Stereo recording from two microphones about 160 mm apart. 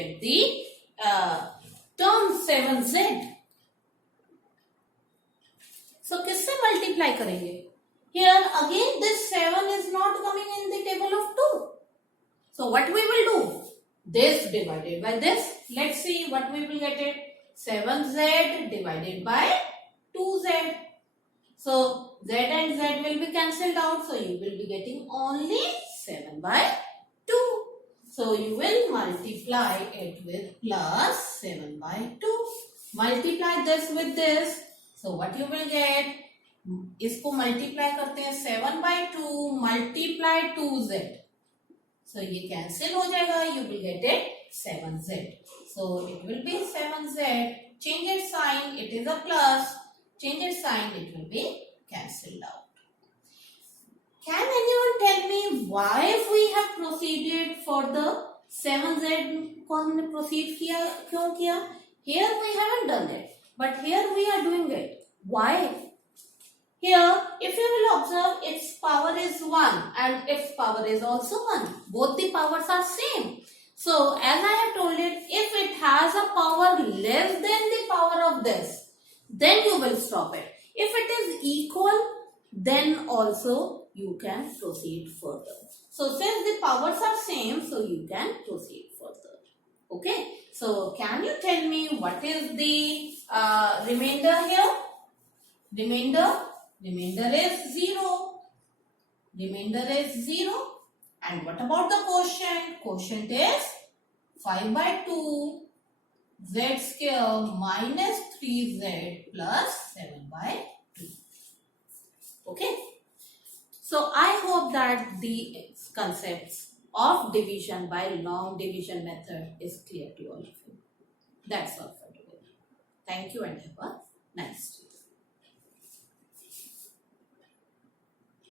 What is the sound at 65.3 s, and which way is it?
A child's voice, 15° right (ahead or behind).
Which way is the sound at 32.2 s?
20° left (ahead or behind).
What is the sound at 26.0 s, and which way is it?
A woman's voice, 15° right (ahead or behind).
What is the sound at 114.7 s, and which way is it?
Speech, centre (ahead or behind).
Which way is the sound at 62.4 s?
20° right (ahead or behind).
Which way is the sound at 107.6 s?
20° left (ahead or behind).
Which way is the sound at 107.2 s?
Centre (ahead or behind).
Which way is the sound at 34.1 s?
20° left (ahead or behind).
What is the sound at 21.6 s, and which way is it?
A woman's voice, centre (ahead or behind).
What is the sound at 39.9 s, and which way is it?
A woman's voice, 20° left (ahead or behind).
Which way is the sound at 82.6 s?
15° right (ahead or behind).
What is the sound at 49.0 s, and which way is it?
A woman's voice, 20° left (ahead or behind).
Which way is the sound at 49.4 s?
Centre (ahead or behind).